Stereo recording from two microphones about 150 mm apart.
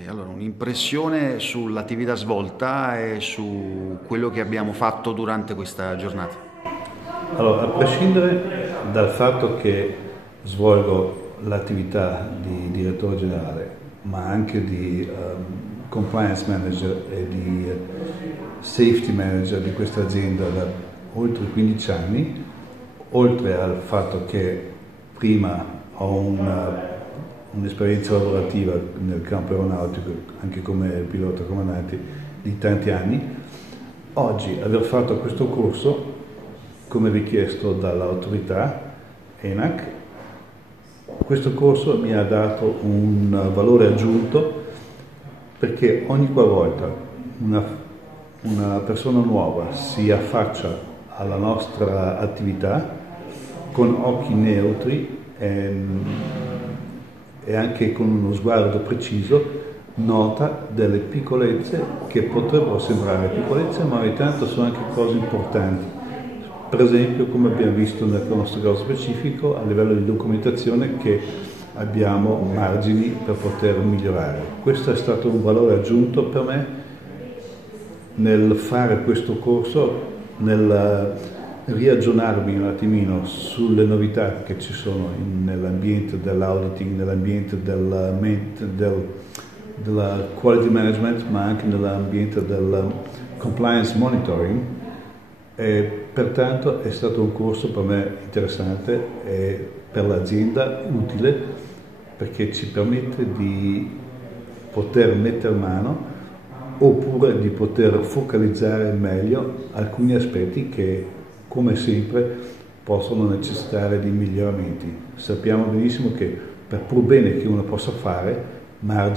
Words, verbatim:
Allora, un'impressione sull'attività svolta e su quello che abbiamo fatto durante questa giornata. Allora, a prescindere dal fatto che svolgo l'attività di direttore generale, ma anche di um, compliance manager e di uh, safety manager di questa azienda da oltre quindici anni, oltre al fatto che prima ho una un'esperienza lavorativa nel campo aeronautico, anche come pilota comandante di tanti anni, oggi aver fatto questo corso come richiesto dall'autorità E N A C, questo corso mi ha dato un valore aggiunto, perché ogni qualvolta una, una persona nuova si affaccia alla nostra attività con occhi neutri e, e anche con uno sguardo preciso, nota delle piccolezze che potrebbero sembrare piccolezze, ma ogni tanto sono anche cose importanti. Per esempio, come abbiamo visto nel nostro caso specifico, a livello di documentazione, che abbiamo margini per poter migliorare. Questo è stato un valore aggiunto per me nel fare questo corso, nel riaggiornarmi un attimino sulle novità che ci sono nell'ambiente dell'auditing, nell'ambiente del, del, della quality management, ma anche nell'ambiente del compliance monitoring, e pertanto è stato un corso per me interessante e per l'azienda utile, perché ci permette di poter mettere mano oppure di poter focalizzare meglio alcuni aspetti che, come sempre, possono necessitare di miglioramenti. Sappiamo benissimo che per pur bene che uno possa fare, margini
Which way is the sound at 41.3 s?
20° right (ahead or behind).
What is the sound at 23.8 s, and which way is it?
A man's voice, 15° right (ahead or behind).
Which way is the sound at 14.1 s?
20° right (ahead or behind).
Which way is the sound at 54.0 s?
15° right (ahead or behind).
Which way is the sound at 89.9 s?
20° right (ahead or behind).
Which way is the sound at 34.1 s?
20° right (ahead or behind).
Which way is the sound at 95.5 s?
20° right (ahead or behind).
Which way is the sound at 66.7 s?
20° right (ahead or behind).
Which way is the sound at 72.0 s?
20° right (ahead or behind).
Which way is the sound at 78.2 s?
20° right (ahead or behind).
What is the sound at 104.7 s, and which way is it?
Speech, 20° right (ahead or behind).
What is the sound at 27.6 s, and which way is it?
Speech, 15° right (ahead or behind).